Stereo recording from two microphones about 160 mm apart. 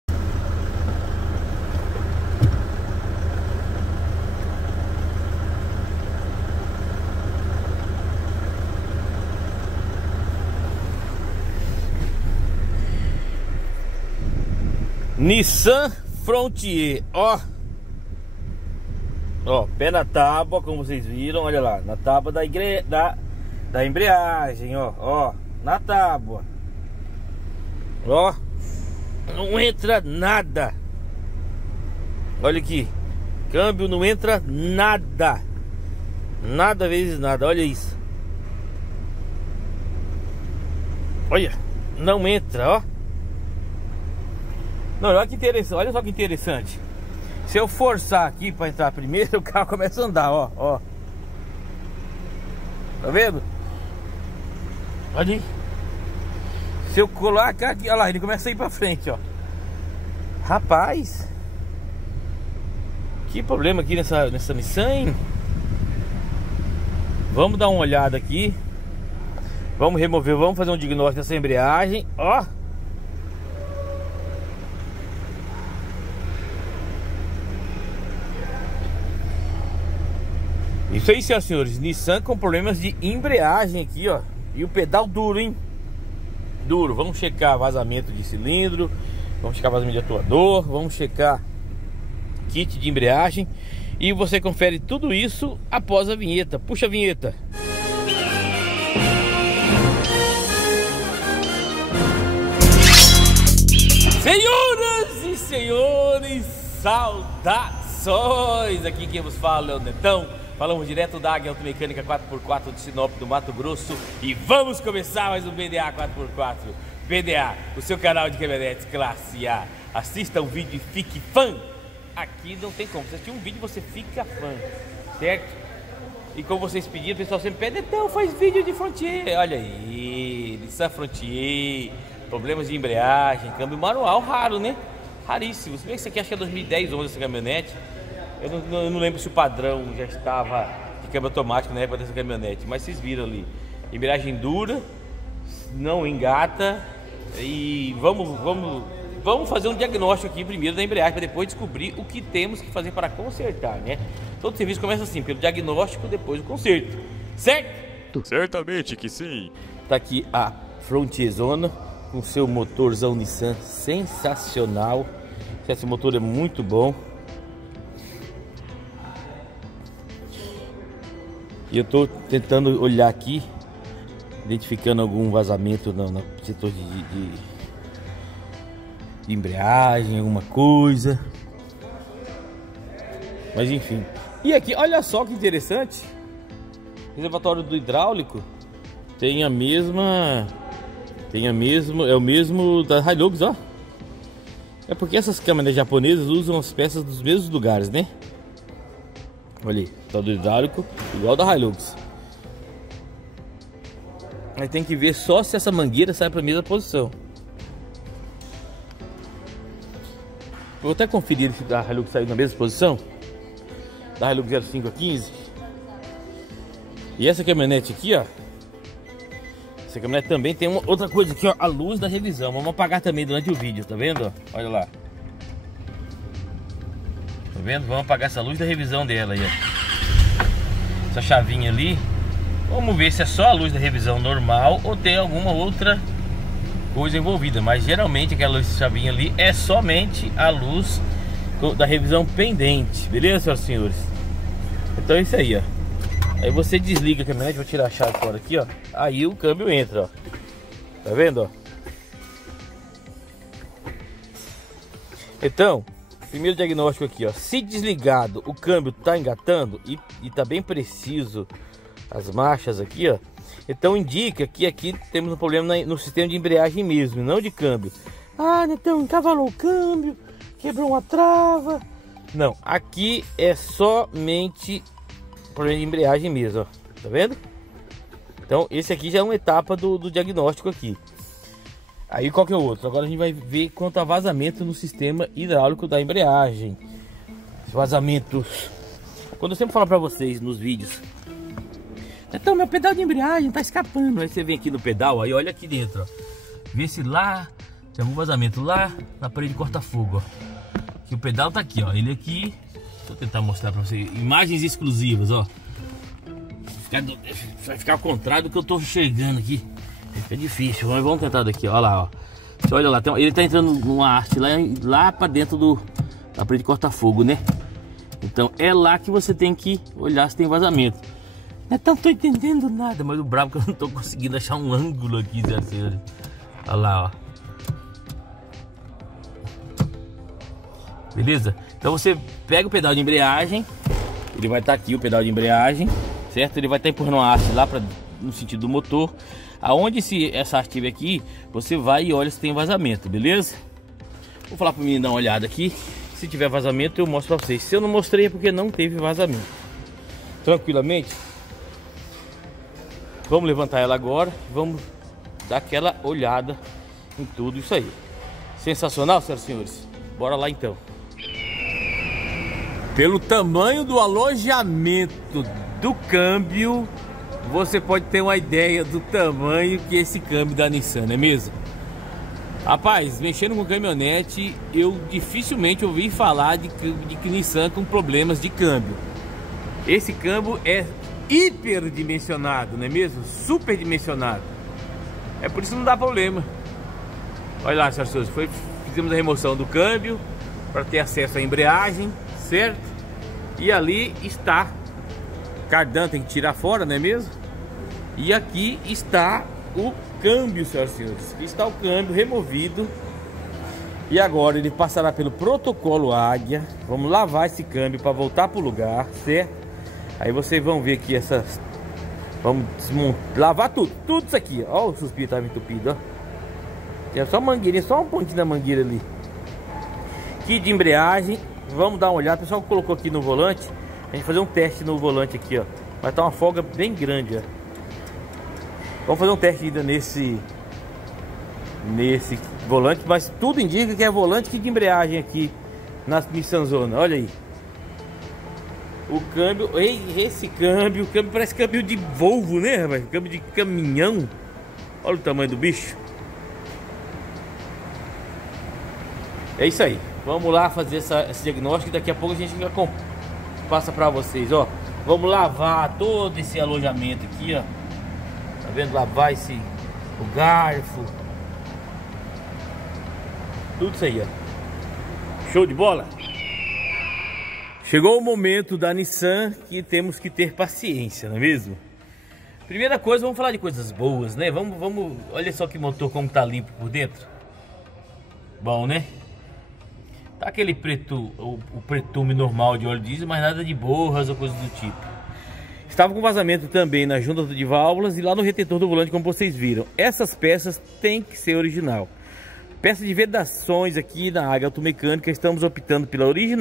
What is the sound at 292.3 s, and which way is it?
Speech, 5° right (ahead or behind).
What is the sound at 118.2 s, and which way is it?
Speech, centre (ahead or behind).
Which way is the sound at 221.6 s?
25° left (ahead or behind).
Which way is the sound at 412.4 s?
20° right (ahead or behind).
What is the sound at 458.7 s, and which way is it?
Speech, 5° right (ahead or behind).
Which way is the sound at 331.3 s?
20° right (ahead or behind).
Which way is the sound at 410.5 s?
15° right (ahead or behind).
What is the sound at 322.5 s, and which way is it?
Speech, 30° right (ahead or behind).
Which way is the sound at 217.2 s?
30° right (ahead or behind).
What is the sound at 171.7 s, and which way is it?
Speech, 40° right (ahead or behind).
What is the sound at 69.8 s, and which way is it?
Speech, 5° left (ahead or behind).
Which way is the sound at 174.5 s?
30° right (ahead or behind).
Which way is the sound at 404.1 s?
25° right (ahead or behind).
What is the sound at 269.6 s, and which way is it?
Speech, 30° right (ahead or behind).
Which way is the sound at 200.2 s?
40° right (ahead or behind).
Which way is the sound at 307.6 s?
60° right (ahead or behind).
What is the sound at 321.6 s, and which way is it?
Speech, 50° right (ahead or behind).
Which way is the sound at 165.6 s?
25° right (ahead or behind).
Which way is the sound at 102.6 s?
Centre (ahead or behind).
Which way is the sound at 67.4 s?
5° left (ahead or behind).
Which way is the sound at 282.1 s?
25° right (ahead or behind).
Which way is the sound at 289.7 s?
15° right (ahead or behind).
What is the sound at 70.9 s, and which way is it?
Speech, 10° left (ahead or behind).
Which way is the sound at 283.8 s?
15° right (ahead or behind).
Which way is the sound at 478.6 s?
Centre (ahead or behind).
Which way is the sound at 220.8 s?
20° right (ahead or behind).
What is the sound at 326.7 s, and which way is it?
Speech, 20° right (ahead or behind).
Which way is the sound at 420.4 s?
15° right (ahead or behind).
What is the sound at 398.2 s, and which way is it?
Speech, 20° right (ahead or behind).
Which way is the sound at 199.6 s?
25° right (ahead or behind).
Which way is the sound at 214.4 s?
15° right (ahead or behind).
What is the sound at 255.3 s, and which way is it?
Speech, centre (ahead or behind).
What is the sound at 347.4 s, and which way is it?
Speech, 10° right (ahead or behind).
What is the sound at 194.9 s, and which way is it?
Speech, 35° right (ahead or behind).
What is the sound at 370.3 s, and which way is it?
Speech, 40° right (ahead or behind).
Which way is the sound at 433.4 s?
20° right (ahead or behind).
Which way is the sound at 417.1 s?
20° right (ahead or behind).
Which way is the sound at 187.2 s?
20° right (ahead or behind).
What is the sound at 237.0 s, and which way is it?
Speech, centre (ahead or behind).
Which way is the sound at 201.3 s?
25° right (ahead or behind).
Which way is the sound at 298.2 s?
20° right (ahead or behind).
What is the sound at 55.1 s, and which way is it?
Speech, 40° left (ahead or behind).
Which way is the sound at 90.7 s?
25° right (ahead or behind).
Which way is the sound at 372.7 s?
35° right (ahead or behind).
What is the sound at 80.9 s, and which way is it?
Speech, centre (ahead or behind).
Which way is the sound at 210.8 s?
30° right (ahead or behind).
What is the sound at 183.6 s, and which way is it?
A man's voice, 30° right (ahead or behind).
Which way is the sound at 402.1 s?
20° right (ahead or behind).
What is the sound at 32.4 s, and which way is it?
Speech, centre (ahead or behind).